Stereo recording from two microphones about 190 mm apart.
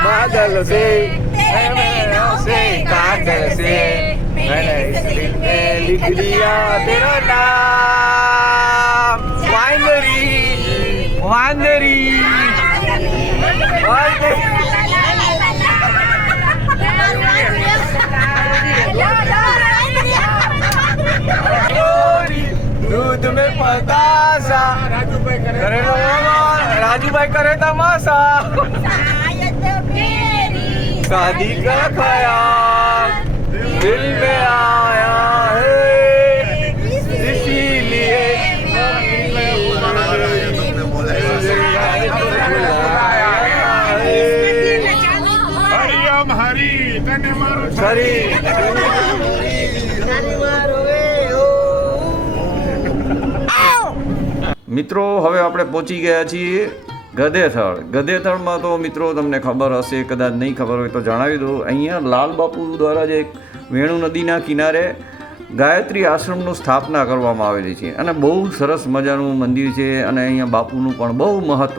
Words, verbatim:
बादल से से कागज से मैंने इस दिल में लिख दिया तेरा नाम वांदरी वांदरी दूध में पतासा करे राजू भाई करे तमाशा शादी का ख्याल दिल में आया है इसीलिए हरिओम हरि तने मारो छरी મિત્રો હવે આપણે પહોંચી ગયા છીએ ગધેથળ. ગધેથળમાં તો મિત્રો તમને ખબર હશે, કદાચ નહીં ખબર હોય તો જણાવી દઉં. અહીંયા લાલ બાપુ દ્વારા જે વેણુ નદીના કિનારે ગાયત્રી આશ્રમનું સ્થાપના કરવામાં આવેલી છે અને બહુ સરસ મજાનું મંદિર છે અને અહીંયા બાપુનું પણ બહુ મહત્ત્વ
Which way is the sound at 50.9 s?
20° left (ahead or behind).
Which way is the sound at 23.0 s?
25° left (ahead or behind).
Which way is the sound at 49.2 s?
55° left (ahead or behind).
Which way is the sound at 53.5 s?
25° left (ahead or behind).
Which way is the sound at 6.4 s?
10° left (ahead or behind).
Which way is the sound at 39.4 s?
5° left (ahead or behind).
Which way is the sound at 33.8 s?
Centre (ahead or behind).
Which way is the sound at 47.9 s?
15° left (ahead or behind).